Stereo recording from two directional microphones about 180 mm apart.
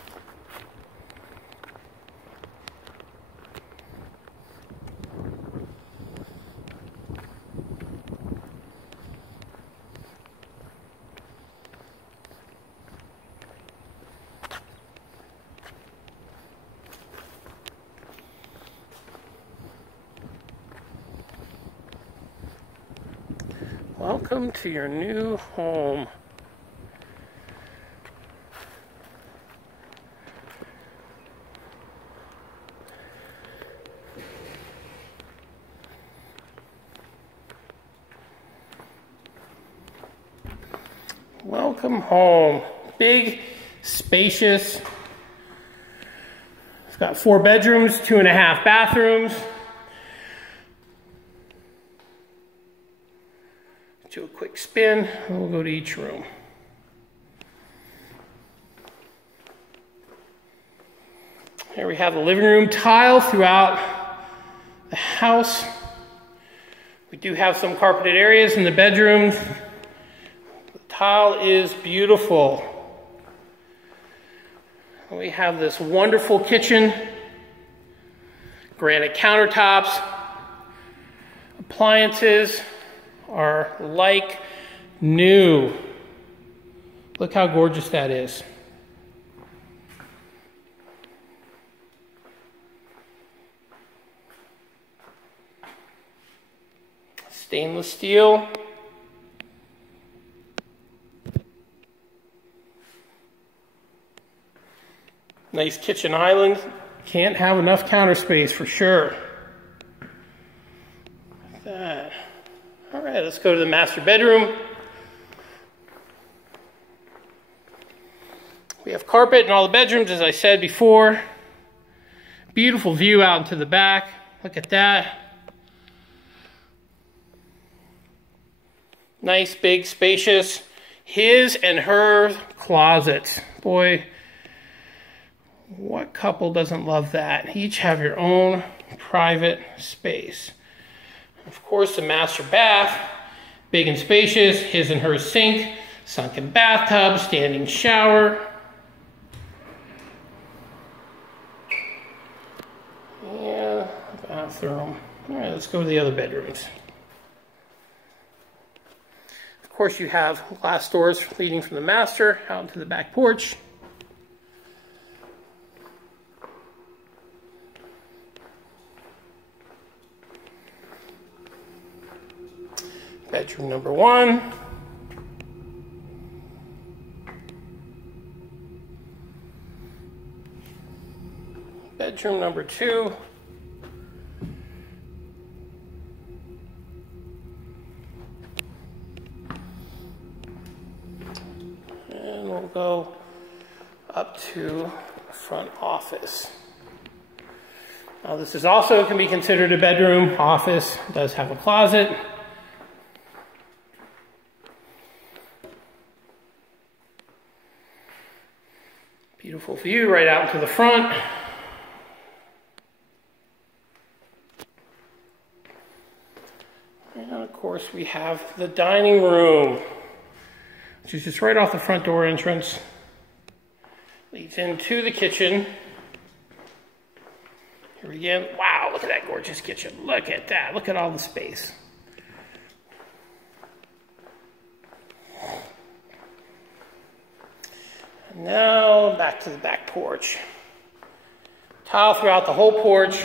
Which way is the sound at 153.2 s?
15° right (ahead or behind).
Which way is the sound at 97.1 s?
10° left (ahead or behind).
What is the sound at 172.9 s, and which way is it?
Speech, 20° right (ahead or behind).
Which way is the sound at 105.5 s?
Centre (ahead or behind).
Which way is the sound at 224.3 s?
10° right (ahead or behind).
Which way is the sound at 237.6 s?
15° right (ahead or behind).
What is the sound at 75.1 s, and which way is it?
Speech, 5° right (ahead or behind).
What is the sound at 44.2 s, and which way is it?
Speech, 20° left (ahead or behind).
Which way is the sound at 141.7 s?
Centre (ahead or behind).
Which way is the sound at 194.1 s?
15° right (ahead or behind).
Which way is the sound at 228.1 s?
5° right (ahead or behind).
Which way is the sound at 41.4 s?
15° left (ahead or behind).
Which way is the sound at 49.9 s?
Centre (ahead or behind).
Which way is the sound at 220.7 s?
15° right (ahead or behind).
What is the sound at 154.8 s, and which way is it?
Speech, 15° right (ahead or behind).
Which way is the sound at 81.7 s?
Centre (ahead or behind).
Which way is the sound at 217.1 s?
10° right (ahead or behind).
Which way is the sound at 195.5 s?
25° left (ahead or behind).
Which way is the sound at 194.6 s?
Centre (ahead or behind).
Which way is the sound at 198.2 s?
10° left (ahead or behind).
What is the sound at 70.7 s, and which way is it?
Speech, 10° right (ahead or behind).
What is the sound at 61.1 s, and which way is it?
Speech, 10° right (ahead or behind).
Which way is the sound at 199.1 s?
15° left (ahead or behind).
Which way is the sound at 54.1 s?
Centre (ahead or behind).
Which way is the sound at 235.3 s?
10° right (ahead or behind).